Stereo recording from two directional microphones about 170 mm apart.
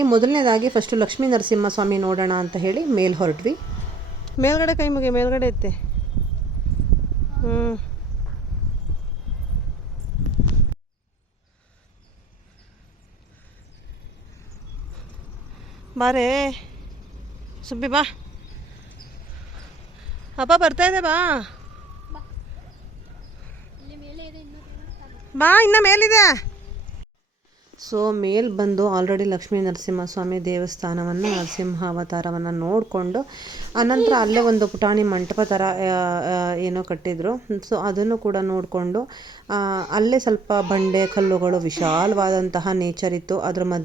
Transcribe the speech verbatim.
ಮೊದಲನೇದಾಗಿ ಫಸ್ಟು ಲಕ್ಷ್ಮೀ ನರಸಿಂಹಸ್ವಾಮಿ ನೋಡೋಣ ಅಂತ ಹೇಳಿ ಮೇಲೆ ಹೊರಟ್ವಿ. ಮೇಲ್ಗಡೆ ಕೈ ಮುಗಿ, ಮೇಲ್ಗಡೆ ಐತೆ. ಹ್ಞೂ ಬಾರೇ ಸುಬ್ಬಿ ಬಾ. ಅಪ್ಪ ಬರ್ತಾ ಇದೆ ಬಾ ಬಾ, ಇನ್ನು ಮೇಲಿದೆ. ಸೊ ಮೇಲೆ ಬಂದು ಆಲ್ರೆಡಿ ಲಕ್ಷ್ಮೀ ನರಸಿಂಹಸ್ವಾಮಿ ದೇವಸ್ಥಾನವನ್ನು ನರಸಿಂಹಾವತಾರವನ್ನು ನೋಡಿಕೊಂಡು ಆನಂತರ ಅಲ್ಲೇ ಒಂದು ಪುಟಾಣಿ ಮಂಟಪ ಥರ ಏನೋ ಕಟ್ಟಿದ್ರು. ಸೊ ಅದನ್ನು ಕೂಡ ನೋಡಿಕೊಂಡು ಅಲ್ಲೇ ಸ್ವಲ್ಪ ಬಂಡೆ ಕಲ್ಲುಗಳು, ವಿಶಾಲವಾದಂತಹ ನೇಚರ್ ಇತ್ತು. ಅದ್ರ ಮಧ್ಯೆ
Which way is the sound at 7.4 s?
10° left (ahead or behind).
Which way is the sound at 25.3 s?
10° left (ahead or behind).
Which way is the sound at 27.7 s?
20° right (ahead or behind).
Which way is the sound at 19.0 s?
60° left (ahead or behind).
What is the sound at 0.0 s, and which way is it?
Speech, 25° right (ahead or behind).